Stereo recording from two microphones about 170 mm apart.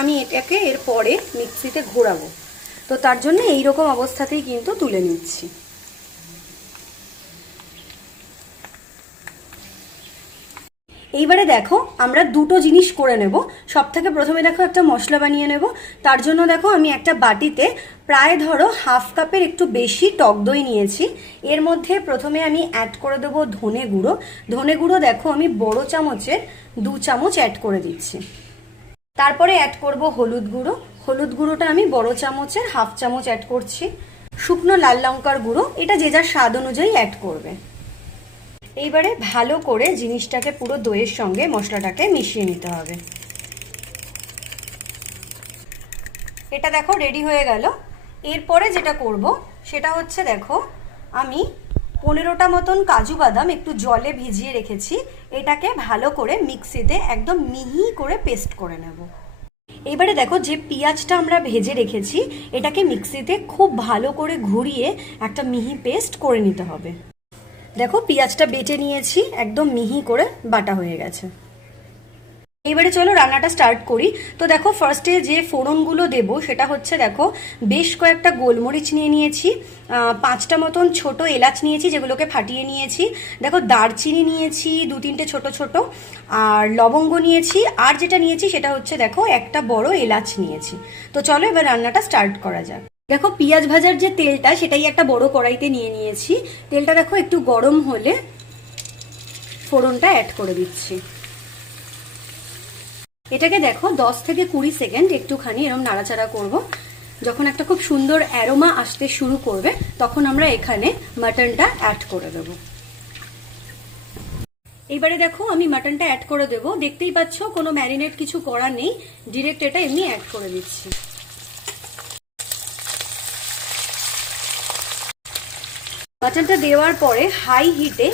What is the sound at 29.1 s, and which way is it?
A woman's voice, 15° left (ahead or behind).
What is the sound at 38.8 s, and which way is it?
A woman's voice, 15° left (ahead or behind).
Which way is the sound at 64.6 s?
5° left (ahead or behind).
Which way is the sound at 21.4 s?
10° left (ahead or behind).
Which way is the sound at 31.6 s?
10° left (ahead or behind).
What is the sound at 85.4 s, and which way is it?
A woman's voice, 15° left (ahead or behind).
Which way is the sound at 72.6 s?
20° left (ahead or behind).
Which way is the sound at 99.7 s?
25° left (ahead or behind).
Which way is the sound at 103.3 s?
30° left (ahead or behind).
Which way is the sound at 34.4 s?
15° left (ahead or behind).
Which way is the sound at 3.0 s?
10° left (ahead or behind).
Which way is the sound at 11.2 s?
15° left (ahead or behind).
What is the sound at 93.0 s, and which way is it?
A woman's voice, 30° left (ahead or behind).